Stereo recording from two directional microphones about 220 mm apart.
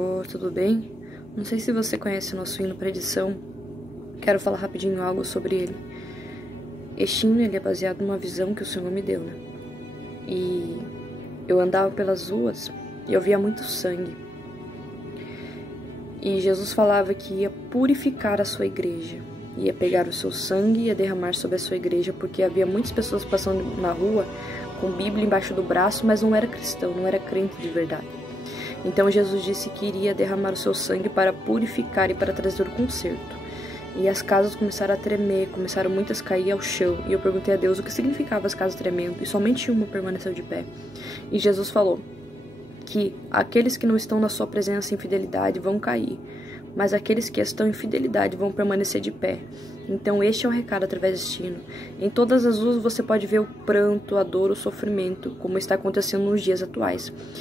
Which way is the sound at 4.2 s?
15° right (ahead or behind).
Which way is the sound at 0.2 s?
15° right (ahead or behind).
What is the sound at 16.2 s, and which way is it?
Speech, 15° right (ahead or behind).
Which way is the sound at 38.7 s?
15° right (ahead or behind).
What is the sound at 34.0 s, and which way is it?
A woman's voice, 15° right (ahead or behind).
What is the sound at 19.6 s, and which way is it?
A woman's voice, 15° right (ahead or behind).